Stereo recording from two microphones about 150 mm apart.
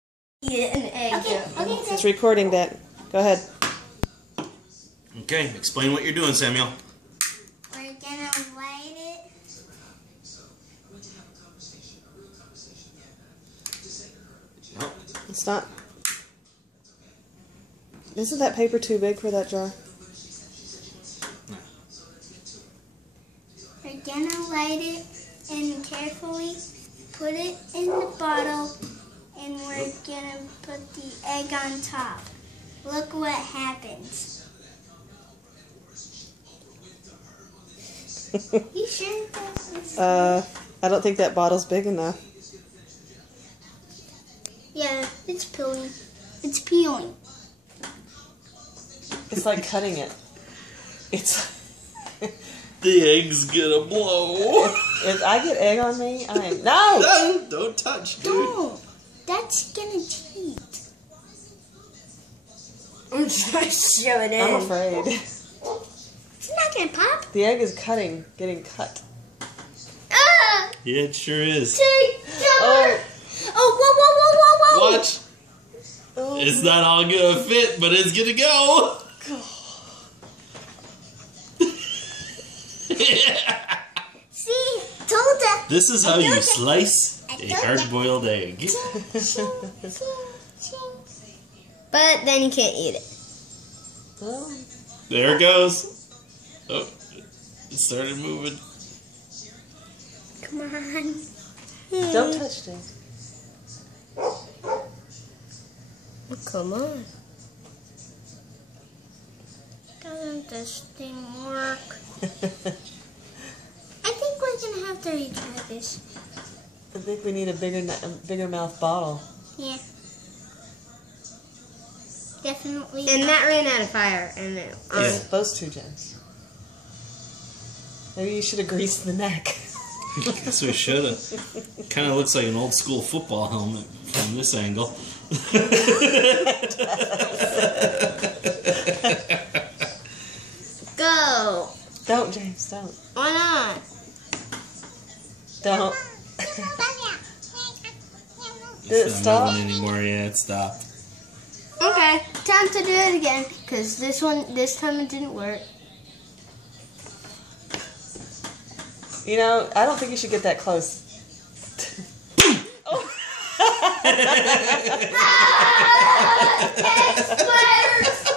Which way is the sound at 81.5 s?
40° right (ahead or behind).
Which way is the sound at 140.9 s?
25° left (ahead or behind).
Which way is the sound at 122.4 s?
10° right (ahead or behind).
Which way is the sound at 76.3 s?
40° right (ahead or behind).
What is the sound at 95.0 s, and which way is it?
A man's voice, 40° right (ahead or behind).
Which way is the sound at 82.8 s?
45° right (ahead or behind).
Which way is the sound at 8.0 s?
10° right (ahead or behind).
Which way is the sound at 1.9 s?
Centre (ahead or behind).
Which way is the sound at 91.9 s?
50° left (ahead or behind).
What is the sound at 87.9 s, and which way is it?
Speech, 40° right (ahead or behind).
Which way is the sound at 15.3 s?
5° right (ahead or behind).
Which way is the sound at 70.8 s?
50° right (ahead or behind).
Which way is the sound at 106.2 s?
35° left (ahead or behind).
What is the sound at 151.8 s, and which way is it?
A child's voice, 25° left (ahead or behind).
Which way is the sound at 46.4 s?
25° left (ahead or behind).